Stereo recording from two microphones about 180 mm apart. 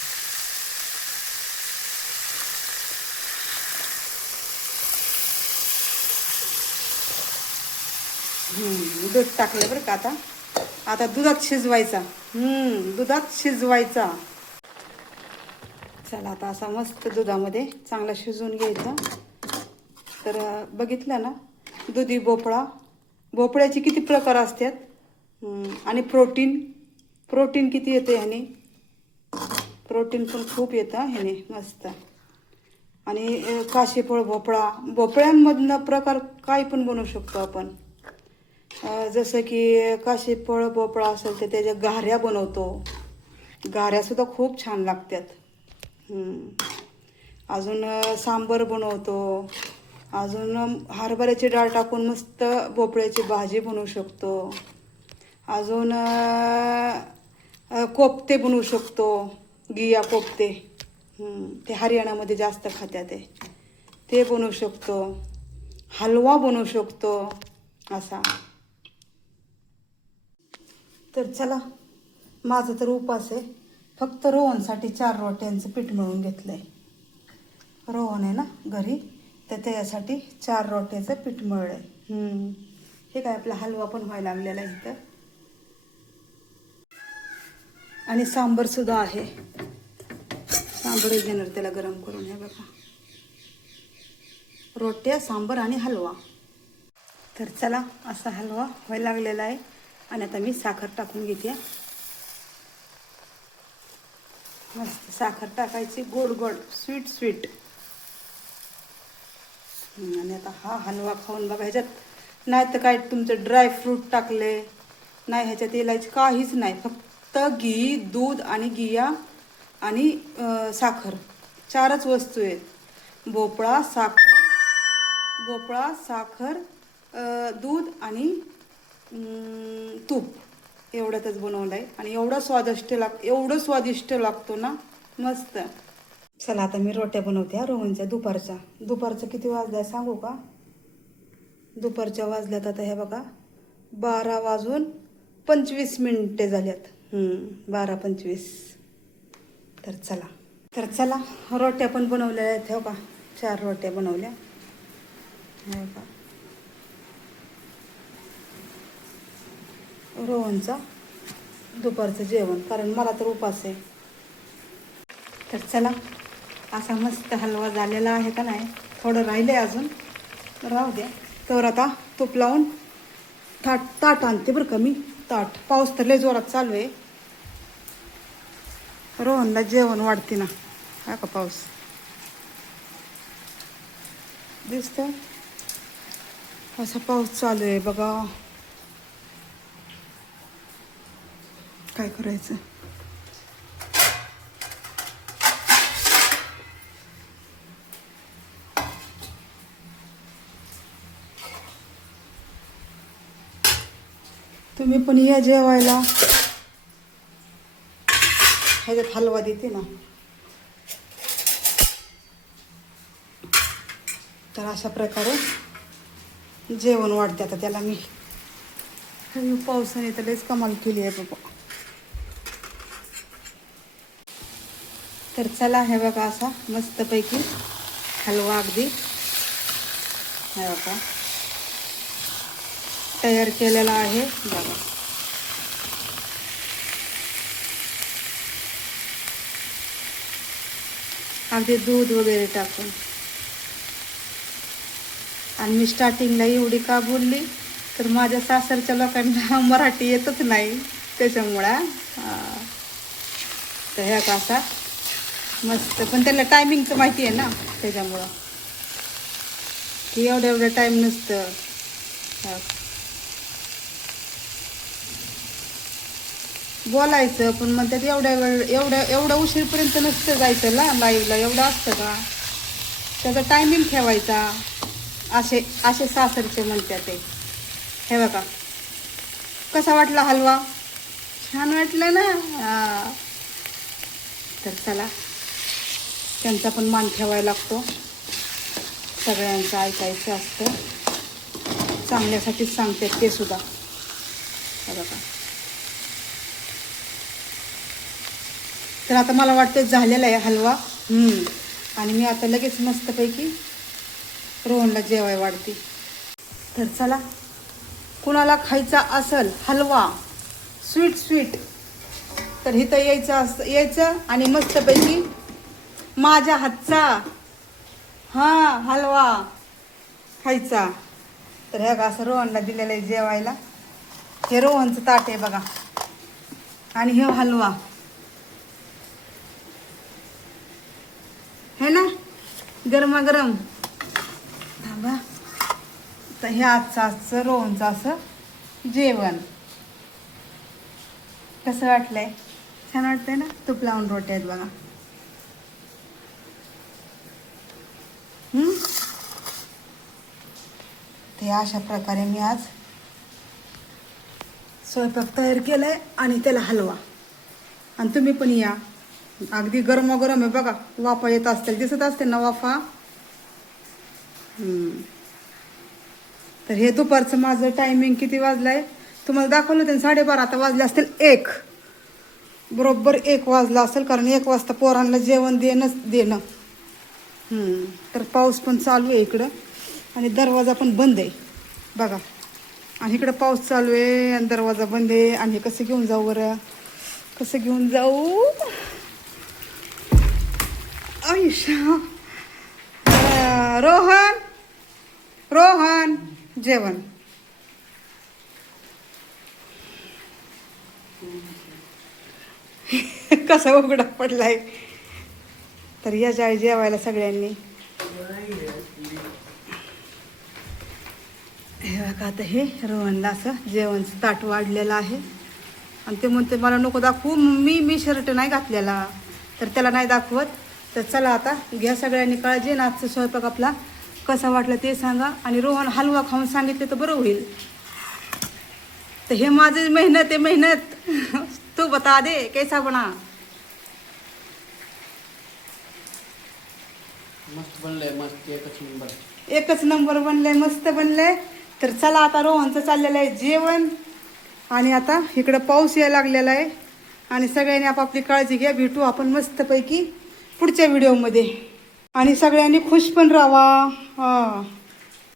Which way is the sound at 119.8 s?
Centre (ahead or behind).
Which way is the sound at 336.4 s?
Centre (ahead or behind).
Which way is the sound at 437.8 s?
30° left (ahead or behind).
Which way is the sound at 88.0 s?
Centre (ahead or behind).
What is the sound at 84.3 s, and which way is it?
Speech, 5° right (ahead or behind).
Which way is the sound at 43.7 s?
10° left (ahead or behind).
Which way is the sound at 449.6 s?
20° right (ahead or behind).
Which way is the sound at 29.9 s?
10° left (ahead or behind).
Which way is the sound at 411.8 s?
5° right (ahead or behind).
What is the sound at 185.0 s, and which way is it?
Speech, 5° right (ahead or behind).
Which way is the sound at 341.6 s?
5° left (ahead or behind).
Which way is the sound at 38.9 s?
10° left (ahead or behind).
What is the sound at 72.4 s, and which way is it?
A woman's voice, 20° right (ahead or behind).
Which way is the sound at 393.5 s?
5° right (ahead or behind).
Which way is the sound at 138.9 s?
5° right (ahead or behind).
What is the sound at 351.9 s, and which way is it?
A woman's voice, 5° left (ahead or behind).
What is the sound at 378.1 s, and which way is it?
Speech, 10° right (ahead or behind).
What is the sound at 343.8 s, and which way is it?
Speech, 20° right (ahead or behind).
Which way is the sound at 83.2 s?
10° right (ahead or behind).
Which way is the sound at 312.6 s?
Centre (ahead or behind).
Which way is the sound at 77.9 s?
15° right (ahead or behind).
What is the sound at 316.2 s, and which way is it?
A woman's voice, centre (ahead or behind).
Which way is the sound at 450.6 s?
Centre (ahead or behind).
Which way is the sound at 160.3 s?
5° left (ahead or behind).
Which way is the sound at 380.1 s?
40° right (ahead or behind).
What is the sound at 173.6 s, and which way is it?
A woman's voice, 10° left (ahead or behind).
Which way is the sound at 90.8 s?
Centre (ahead or behind).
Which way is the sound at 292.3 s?
Centre (ahead or behind).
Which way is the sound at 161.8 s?
5° left (ahead or behind).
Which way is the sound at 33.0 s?
10° left (ahead or behind).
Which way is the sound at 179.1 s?
10° right (ahead or behind).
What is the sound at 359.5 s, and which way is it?
Speech, 5° right (ahead or behind).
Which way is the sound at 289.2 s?
Centre (ahead or behind).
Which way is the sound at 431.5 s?
Centre (ahead or behind).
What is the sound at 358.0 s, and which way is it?
A woman's voice, 5° right (ahead or behind).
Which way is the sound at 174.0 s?
20° left (ahead or behind).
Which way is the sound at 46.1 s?
10° left (ahead or behind).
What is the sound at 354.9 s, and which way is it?
A woman's voice, 15° right (ahead or behind).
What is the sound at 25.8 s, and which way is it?
Speech, 10° left (ahead or behind).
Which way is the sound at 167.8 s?
5° left (ahead or behind).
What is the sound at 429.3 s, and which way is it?
A woman's voice, centre (ahead or behind).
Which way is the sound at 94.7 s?
5° right (ahead or behind).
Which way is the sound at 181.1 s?
5° right (ahead or behind).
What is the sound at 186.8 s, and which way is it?
Speech, centre (ahead or behind).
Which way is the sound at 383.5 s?
5° right (ahead or behind).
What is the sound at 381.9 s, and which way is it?
Speech, 5° right (ahead or behind).